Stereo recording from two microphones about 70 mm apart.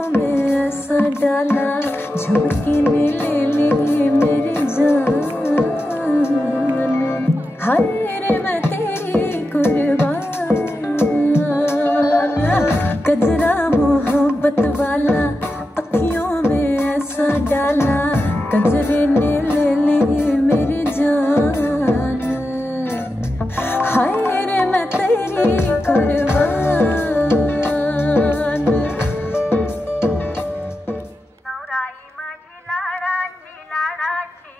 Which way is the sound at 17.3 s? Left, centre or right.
Left.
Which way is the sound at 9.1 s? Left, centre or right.
Left.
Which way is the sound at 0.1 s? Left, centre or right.
Left.